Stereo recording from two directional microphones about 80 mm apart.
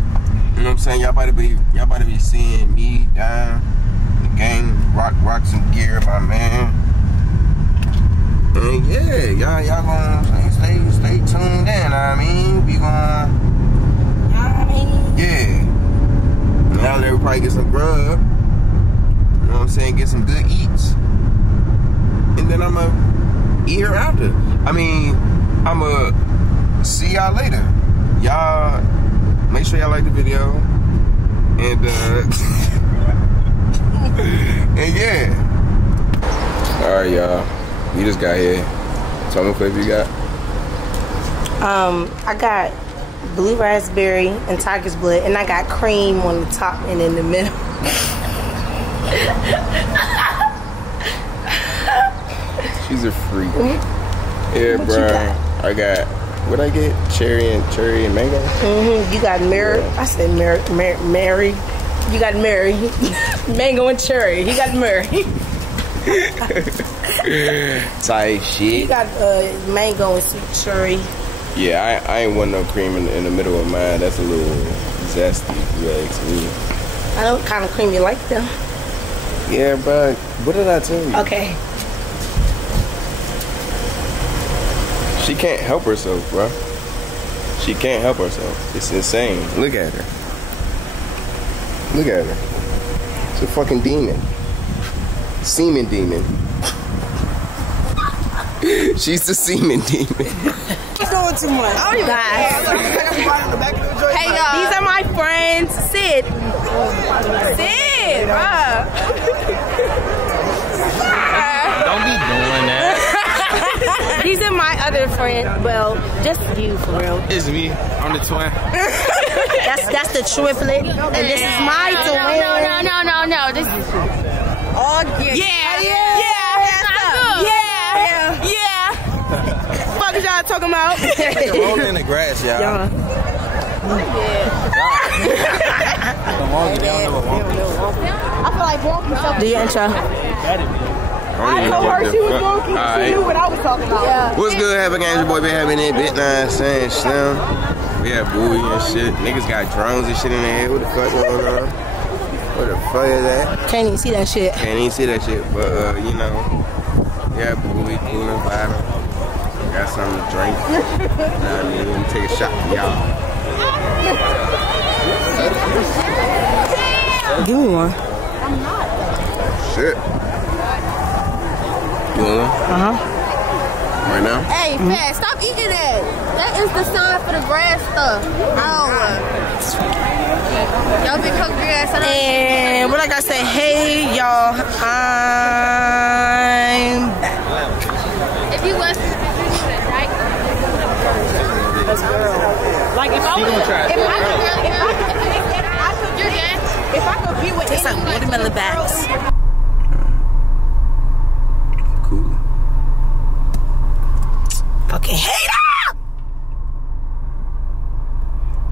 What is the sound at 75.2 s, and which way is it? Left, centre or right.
Speech, centre.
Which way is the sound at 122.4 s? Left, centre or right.
Right.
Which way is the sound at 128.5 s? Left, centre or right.
Left.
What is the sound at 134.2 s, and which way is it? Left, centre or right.
Speech, centre.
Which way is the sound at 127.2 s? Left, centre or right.
Centre.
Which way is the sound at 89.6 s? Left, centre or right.
Right.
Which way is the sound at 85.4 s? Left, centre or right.
Centre.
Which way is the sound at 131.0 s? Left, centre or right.
Centre.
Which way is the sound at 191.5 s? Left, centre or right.
Right.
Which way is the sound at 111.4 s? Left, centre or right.
Centre.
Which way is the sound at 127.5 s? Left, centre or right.
Left.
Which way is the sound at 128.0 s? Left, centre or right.
Left.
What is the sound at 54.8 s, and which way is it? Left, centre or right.
Speech, centre.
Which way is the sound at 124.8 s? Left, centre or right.
Left.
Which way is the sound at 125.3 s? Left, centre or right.
Centre.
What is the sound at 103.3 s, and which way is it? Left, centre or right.
Speech, right.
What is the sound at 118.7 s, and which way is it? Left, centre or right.
Speech, centre.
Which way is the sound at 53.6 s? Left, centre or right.
Centre.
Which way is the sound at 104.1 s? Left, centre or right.
Centre.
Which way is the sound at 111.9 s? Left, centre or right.
Centre.